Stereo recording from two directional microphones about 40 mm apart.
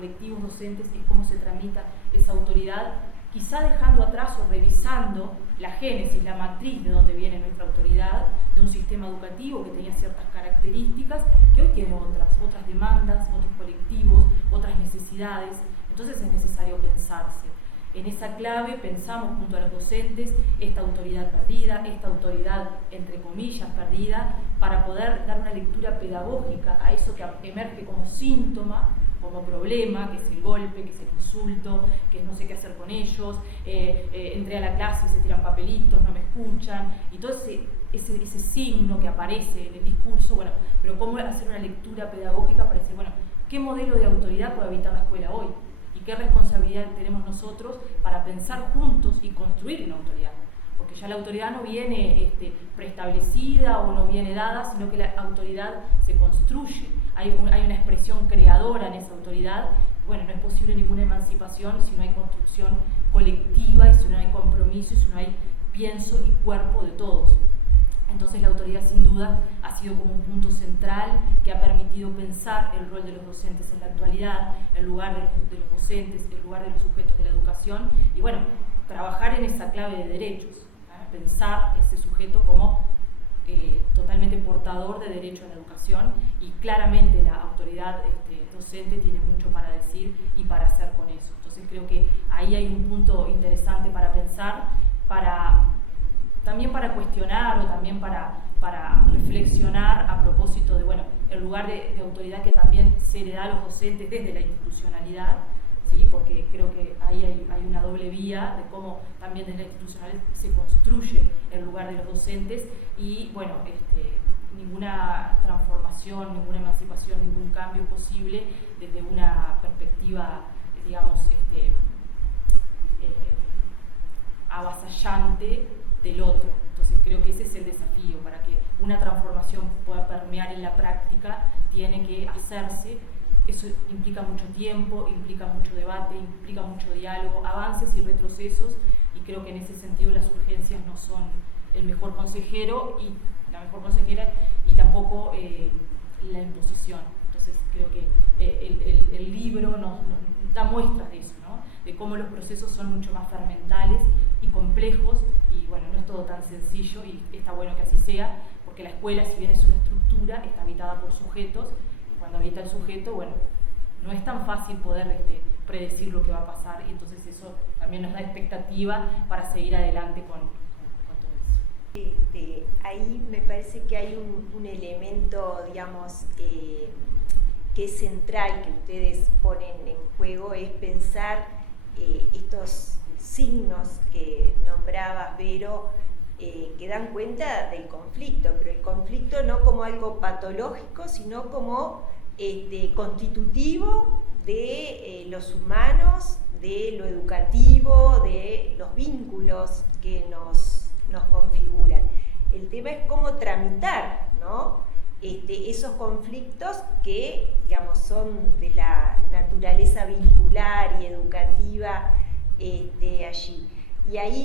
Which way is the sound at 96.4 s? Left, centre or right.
Right.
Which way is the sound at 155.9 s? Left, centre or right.
Right.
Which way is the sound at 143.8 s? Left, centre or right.
Right.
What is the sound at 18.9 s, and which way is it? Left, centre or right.
A woman's voice, right.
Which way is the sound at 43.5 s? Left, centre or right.
Right.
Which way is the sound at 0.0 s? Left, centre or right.
Right.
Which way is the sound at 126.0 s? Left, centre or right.
Right.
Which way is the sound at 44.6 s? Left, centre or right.
Right.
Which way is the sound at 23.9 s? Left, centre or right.
Right.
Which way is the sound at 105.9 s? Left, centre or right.
Right.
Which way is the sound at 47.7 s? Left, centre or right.
Right.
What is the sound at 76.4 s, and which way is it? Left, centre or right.
A woman's voice, right.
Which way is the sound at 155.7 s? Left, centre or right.
Right.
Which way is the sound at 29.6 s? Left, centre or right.
Right.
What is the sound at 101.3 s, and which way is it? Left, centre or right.
A woman's voice, right.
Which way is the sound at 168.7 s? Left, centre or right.
Right.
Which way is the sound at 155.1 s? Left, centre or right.
Right.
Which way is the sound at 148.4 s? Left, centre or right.
Right.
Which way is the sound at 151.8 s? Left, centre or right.
Right.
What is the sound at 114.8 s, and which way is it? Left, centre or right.
A woman's voice, right.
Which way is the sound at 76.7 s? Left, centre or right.
Right.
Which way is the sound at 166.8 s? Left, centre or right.
Right.